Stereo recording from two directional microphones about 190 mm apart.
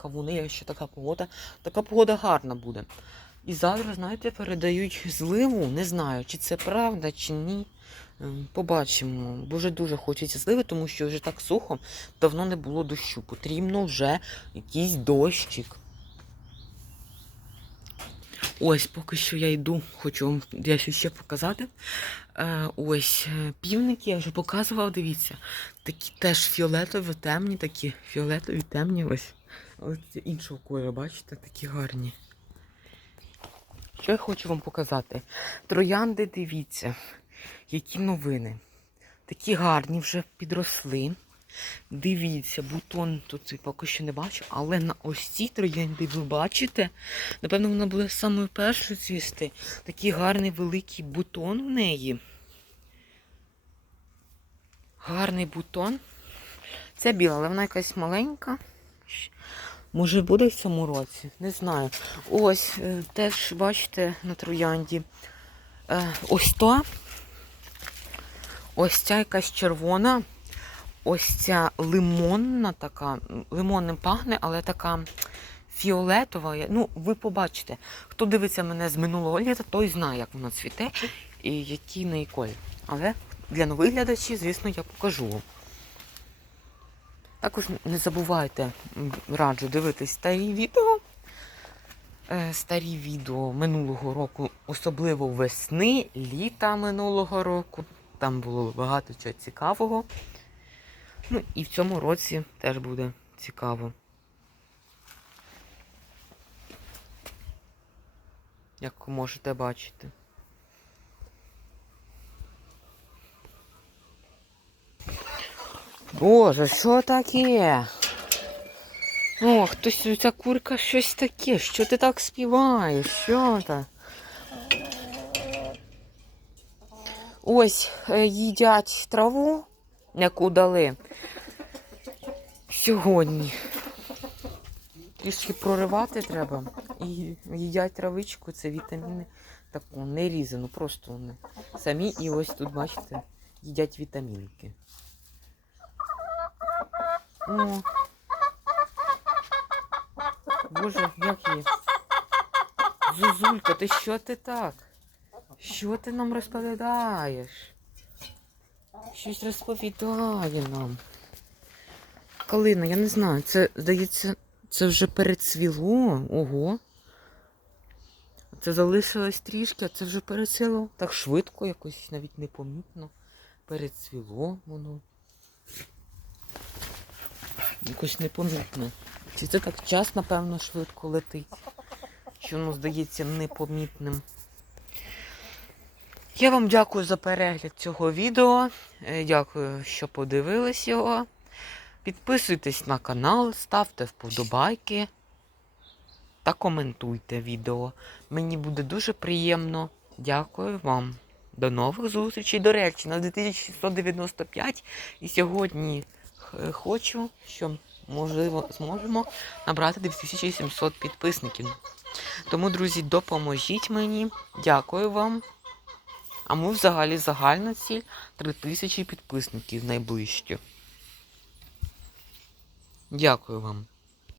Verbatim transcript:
кавуни, якщо така погода. Така погода гарна буде. І зараз, знаєте, передають зливу, не знаю, чи це правда, чи ні. Побачимо. Дуже-дуже хочеться зливи, тому що вже так сухо, давно не було дощу. Потрібно вже якийсь дощик. Ось, поки що я йду, хочу вам дещо ще показати. Ось, півники я вже показувала, дивіться. Такі теж фіолетові, темні, такі фіолетові, темні, ось. Але це іншого кольору, бачите, такі гарні. Що я хочу вам показати? Троянди, дивіться, які новини. Такі гарні вже підросли. Дивіться, бутон тут поки що не бачу, але на ось цій троянді ви бачите, напевно, вона буде самою першою цвісти. Такий гарний великий бутон в неї. Гарний бутон. Це біла, але вона якась маленька. Може буде в цьому році? Не знаю. Ось, теж, бачите, на троянді. Ось то. Ось ця якась червона. Ось ця лимонна така. Лимонним пахне, але така фіолетова. Ну, ви побачите. Хто дивиться мене з минулого літа, той знає, як вона цвіте і який в неї колір. Але для нових глядачів, звісно, я покажу вам. Також не забувайте, раджу дивитись старі відео. Старі відео минулого року, особливо весни, літа минулого року. Там було багато чого цікавого. Ну і в цьому році теж буде цікаво. Як можете бачити. Боже, що таке? О, хтось, ця курка щось таке. Що ти так співаєш? Що це? Ось, їдять траву, яку дали сьогодні. Трішки проривати треба. І їдять травичку, це вітаміни. Таку не різану, просто вони самі. І ось тут, бачите, їдять вітамінки. О. Боже, як її? Зузулька, ти що ти так? Що ти нам розповідаєш? Щось розповідає нам. Калина, я не знаю, це, здається, це вже перецвіло. Ого. Це залишилось трішки, а це вже перецвіло. Так швидко, якось навіть непомітно. Перецвіло воно. Якось непомітно. Чи це так час, напевно, швидко летить? Чи воно здається непомітним? Я вам дякую за перегляд цього відео. Дякую, що подивились його. Підписуйтесь на канал, ставте вподобайки та коментуйте відео. Мені буде дуже приємно. Дякую вам. До нових зустрічей. До речі, на дві тисячі шістсот дев'яносто п'ять і сьогодні хочу, що, можливо, зможемо набрати дві тисячі сімсот підписників. Тому, друзі, допоможіть мені. Дякую вам. А ми взагалі загальна ціль три тисячі підписників найближче. Дякую вам.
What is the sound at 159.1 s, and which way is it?
Speech, 30° right (ahead or behind).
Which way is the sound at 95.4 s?
5° left (ahead or behind).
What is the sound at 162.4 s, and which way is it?
Speech, 15° right (ahead or behind).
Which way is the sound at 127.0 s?
20° left (ahead or behind).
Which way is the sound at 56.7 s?
5° left (ahead or behind).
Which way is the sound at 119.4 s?
5° left (ahead or behind).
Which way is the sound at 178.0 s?
30° right (ahead or behind).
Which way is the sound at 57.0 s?
10° left (ahead or behind).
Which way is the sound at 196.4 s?
5° left (ahead or behind).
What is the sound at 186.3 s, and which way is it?
Speech, 5° left (ahead or behind).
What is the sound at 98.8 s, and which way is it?
Speech, 15° left (ahead or behind).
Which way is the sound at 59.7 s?
30° left (ahead or behind).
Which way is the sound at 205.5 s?
10° right (ahead or behind).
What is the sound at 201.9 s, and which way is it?
Speech, 10° left (ahead or behind).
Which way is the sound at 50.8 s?
5° left (ahead or behind).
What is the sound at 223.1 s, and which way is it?
Speech, centre (ahead or behind).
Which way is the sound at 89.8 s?
10° left (ahead or behind).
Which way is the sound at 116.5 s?
10° left (ahead or behind).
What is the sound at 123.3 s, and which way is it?
Speech, centre (ahead or behind).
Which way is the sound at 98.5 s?
Centre (ahead or behind).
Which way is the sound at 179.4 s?
15° right (ahead or behind).